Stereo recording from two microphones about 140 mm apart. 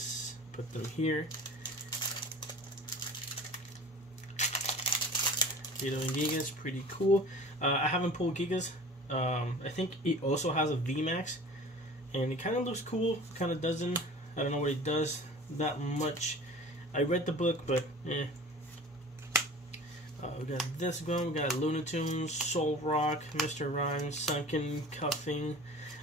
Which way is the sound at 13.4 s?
55° left (ahead or behind).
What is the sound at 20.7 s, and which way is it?
Speech, 60° left (ahead or behind).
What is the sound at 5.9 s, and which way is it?
Speech, 75° left (ahead or behind).